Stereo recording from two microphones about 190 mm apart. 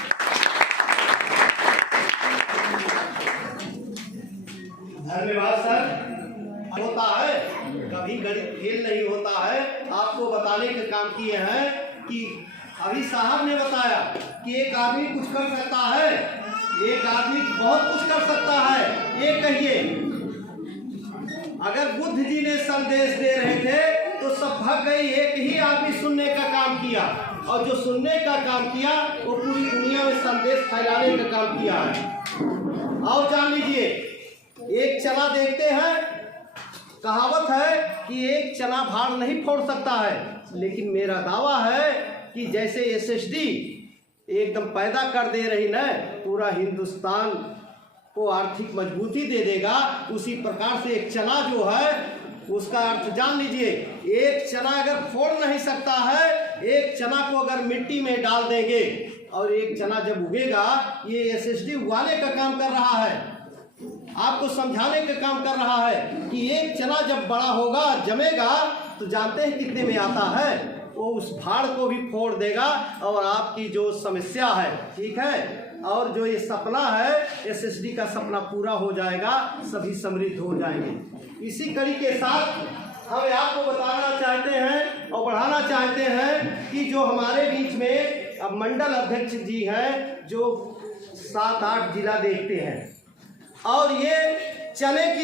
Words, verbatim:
धन्यवाद सर। होता है कभी गणित फेल नहीं होता है। आपको बताने के काम किए हैं कि अभी साहब ने बताया कि एक आदमी कुछ कर सकता है, एक आदमी बहुत कुछ कर सकता है। ये कहिए, अगर बुद्ध जी ने संदेश दे रहे थे तो सब भाग गई, एक ही आदमी सुनने का काम किया, और जो सुनने का काम किया वो पूरी दुनिया में संदेश फैलाने का काम किया है। और जान लीजिए, एक चना देखते हैं, कहावत है कि एक चना भाड़ नहीं फोड़ सकता है, लेकिन मेरा दावा है कि जैसे एस एस डी एकदम पैदा कर दे रही न, पूरा हिंदुस्तान को आर्थिक मजबूती दे देगा, उसी प्रकार से एक चना जो है उसका अर्थ जान लीजिए। एक चना अगर फोड़ नहीं सकता है, एक चना को अगर मिट्टी में डाल देंगे और एक चना जब उगेगा, ये एस एस डी उगाने का काम कर रहा है, आपको समझाने का काम कर रहा है कि एक चना जब बड़ा होगा, जमेगा, तो जानते हैं कितने में आता है, वो उस भाड़ को भी फोड़ देगा और आपकी जो समस्या है, ठीक है, और जो ये सपना है एस एस डी का सपना पूरा हो जाएगा, सभी समृद्ध हो जाएंगे। इसी कड़ी के साथ हम आपको बताना चाहते हैं और बढ़ाना चाहते हैं कि जो हमारे बीच में अब मंडल अध्यक्ष जी हैं, जो सात आठ जिला देखते हैं, और ये चने की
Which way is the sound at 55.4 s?
55° left (ahead or behind).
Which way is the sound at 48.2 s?
15° left (ahead or behind).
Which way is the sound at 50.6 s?
40° left (ahead or behind).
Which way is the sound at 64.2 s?
45° left (ahead or behind).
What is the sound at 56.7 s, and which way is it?
A man's voice, 40° left (ahead or behind).